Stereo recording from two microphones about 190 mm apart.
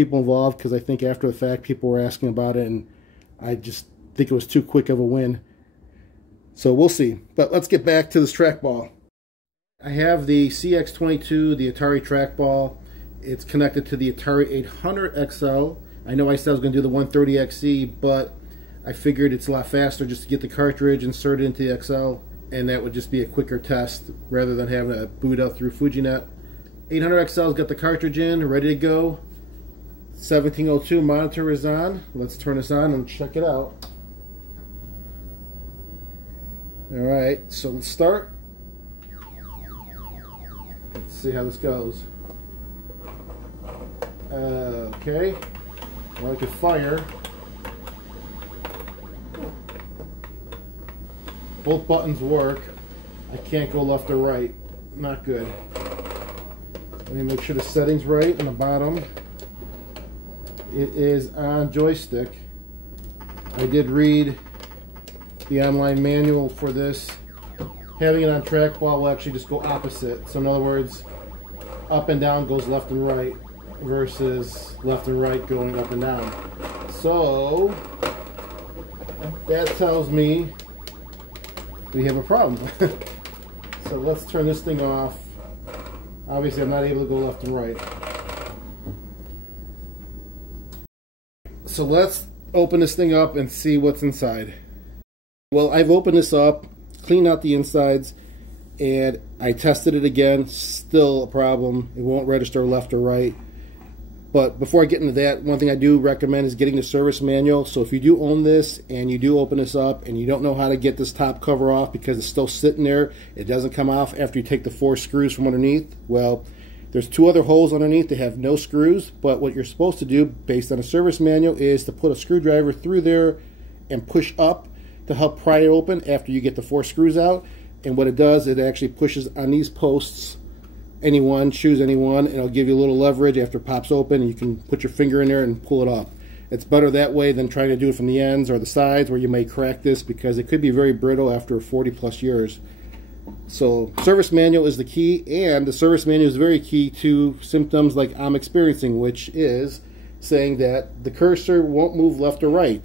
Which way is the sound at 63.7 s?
60° right (ahead or behind).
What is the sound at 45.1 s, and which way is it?
Speech, 55° right (ahead or behind).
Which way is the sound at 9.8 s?
60° right (ahead or behind).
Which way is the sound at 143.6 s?
45° right (ahead or behind).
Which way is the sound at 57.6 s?
50° right (ahead or behind).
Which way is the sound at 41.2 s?
55° right (ahead or behind).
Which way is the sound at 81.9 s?
60° right (ahead or behind).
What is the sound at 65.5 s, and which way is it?
Speech, 60° right (ahead or behind).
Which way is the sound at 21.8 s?
60° right (ahead or behind).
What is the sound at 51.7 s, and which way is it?
Speech, 50° right (ahead or behind).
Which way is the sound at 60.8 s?
55° right (ahead or behind).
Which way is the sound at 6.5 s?
50° left (ahead or behind).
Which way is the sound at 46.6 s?
55° right (ahead or behind).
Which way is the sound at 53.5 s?
55° right (ahead or behind).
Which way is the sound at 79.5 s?
50° right (ahead or behind).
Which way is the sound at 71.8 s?
55° right (ahead or behind).